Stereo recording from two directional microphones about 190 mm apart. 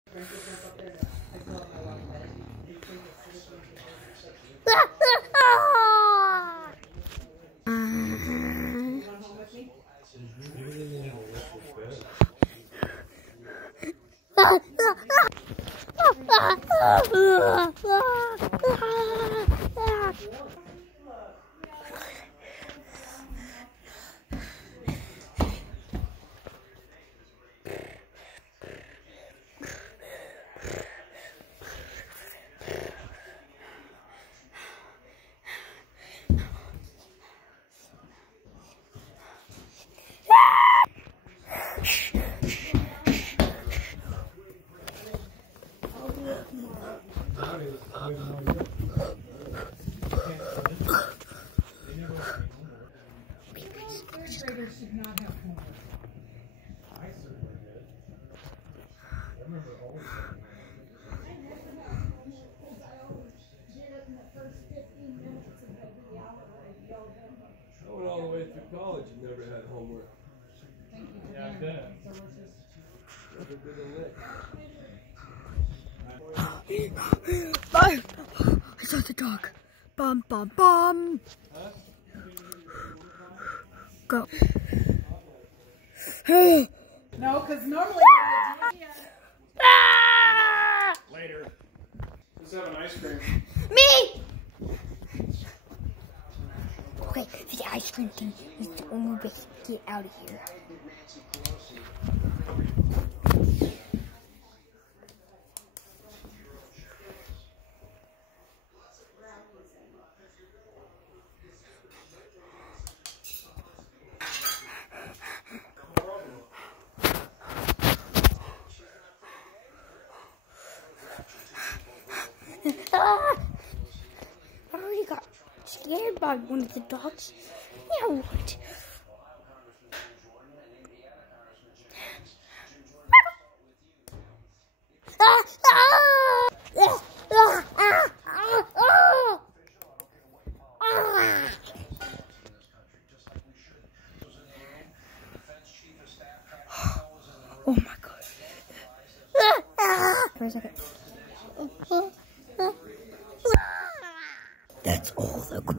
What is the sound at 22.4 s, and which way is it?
Music, centre (ahead or behind).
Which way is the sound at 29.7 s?
5° left (ahead or behind).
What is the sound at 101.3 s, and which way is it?
Typing, 55° left (ahead or behind).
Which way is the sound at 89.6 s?
10° left (ahead or behind).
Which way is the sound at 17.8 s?
15° left (ahead or behind).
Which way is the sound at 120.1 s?
10° left (ahead or behind).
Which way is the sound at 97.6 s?
5° left (ahead or behind).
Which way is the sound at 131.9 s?
10° left (ahead or behind).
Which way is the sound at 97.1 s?
20° left (ahead or behind).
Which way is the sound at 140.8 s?
40° left (ahead or behind).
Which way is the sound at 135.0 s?
20° left (ahead or behind).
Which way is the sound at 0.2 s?
10° left (ahead or behind).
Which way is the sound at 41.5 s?
10° left (ahead or behind).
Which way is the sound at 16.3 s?
5° right (ahead or behind).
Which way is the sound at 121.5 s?
15° left (ahead or behind).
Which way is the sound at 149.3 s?
Centre (ahead or behind).